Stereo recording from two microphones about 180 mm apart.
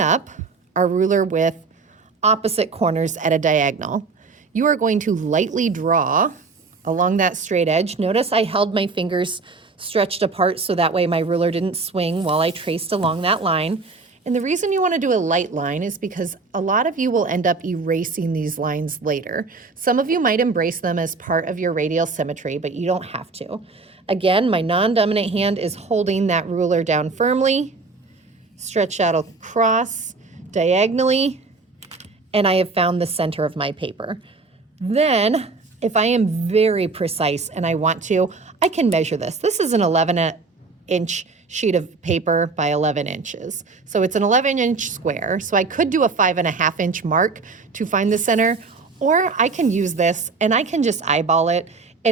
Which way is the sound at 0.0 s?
45° right (ahead or behind).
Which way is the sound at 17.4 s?
50° right (ahead or behind).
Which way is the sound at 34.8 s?
35° right (ahead or behind).